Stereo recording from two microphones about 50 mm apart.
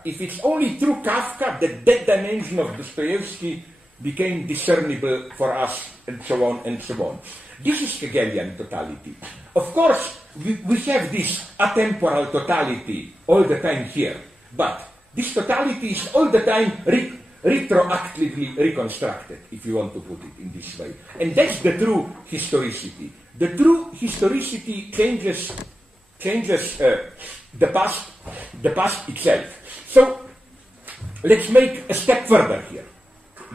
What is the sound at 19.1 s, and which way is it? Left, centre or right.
A man's voice, centre.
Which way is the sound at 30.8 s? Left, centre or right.
Right.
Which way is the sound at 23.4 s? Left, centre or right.
Right.